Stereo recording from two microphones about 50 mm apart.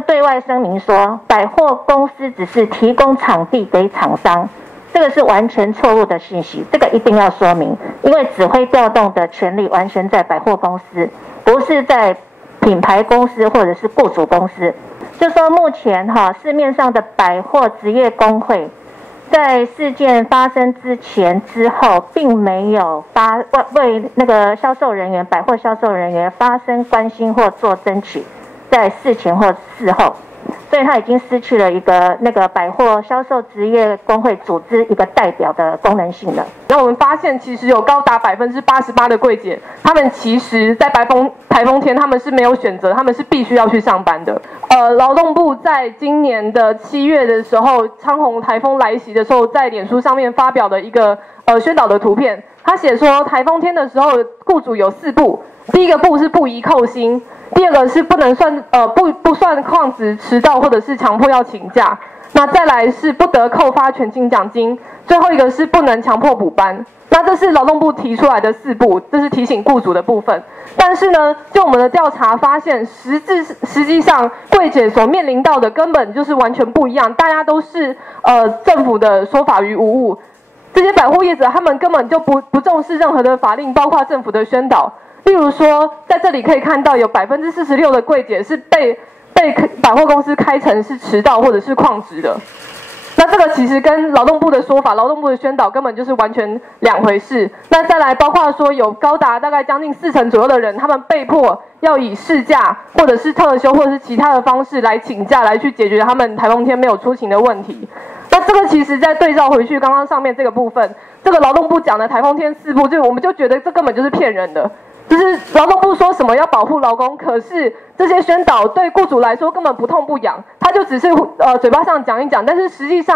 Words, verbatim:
对外声明说，百货公司只是提供场地给厂商，这个是完全错误的讯息，这个一定要说明，因为指挥调动的权利完全在百货公司，不是在品牌公司或者是雇主公司。就说目前哈市面上的百货职业工会，在事件发生之前之后，并没有发为那个销售人员、百货销售人员发生关心或做争取，在事前或事后，所以他已经失去了一个那个百货销售职业工会组织一个代表的功能性了。然后我们发现，其实有高达百分之八十八的柜姐，他们其实在台风台风天他们是没有选择，他们是必须要去上班的。呃，劳动部在今年的七月的时候，昌洪台风来袭的时候，在脸书上面发表的一个呃宣导的图片，他写说台风天的时候，雇主有四不，第一个不是不宜扣薪。第二个是不能算呃不不算旷职、迟到或者是强迫要请假，那再来是不得扣发全勤奖金，最后一个是不能强迫补班。那这是劳动部提出来的四不，这是提醒雇主的部分。但是呢，就我们的调查发现，实质实际上柜姐所面临到的根本就是完全不一样，大家都是呃政府的说法于无物。这些百货业者他们根本就不不重视任何的法令，包括政府的宣导。例如说，在这里可以看到有百分之四十六的柜姐是被被百货公司开成是迟到或者是旷职的。那这个其实跟劳动部的说法、劳动部的宣导根本就是完全两回事。那再来，包括说有高达大概将近四成左右的人，他们被迫要以事假或者是特休或者是其他的方式来请假，来去解决他们台风天没有出勤的问题。那这个其实再对照回去刚刚上面这个部分，这个劳动部讲的台风天四不，就我们就觉得这根本就是骗人的。就是劳动部说什么要保护劳工，可是这些宣导对雇主来说根本不痛不痒，他就只是呃嘴巴上讲一讲，但是实际上。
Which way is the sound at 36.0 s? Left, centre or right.
Right.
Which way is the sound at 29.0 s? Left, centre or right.
Right.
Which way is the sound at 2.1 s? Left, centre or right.
Right.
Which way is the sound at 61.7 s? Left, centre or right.
Centre.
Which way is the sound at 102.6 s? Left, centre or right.
Centre.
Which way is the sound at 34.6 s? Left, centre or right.
Right.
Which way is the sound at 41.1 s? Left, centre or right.
Centre.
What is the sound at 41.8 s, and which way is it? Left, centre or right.
A woman's voice, centre.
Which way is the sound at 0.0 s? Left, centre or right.
Centre.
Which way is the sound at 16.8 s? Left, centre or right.
Centre.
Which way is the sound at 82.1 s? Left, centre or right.
Centre.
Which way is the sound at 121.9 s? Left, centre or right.
Right.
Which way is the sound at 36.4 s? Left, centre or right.
Centre.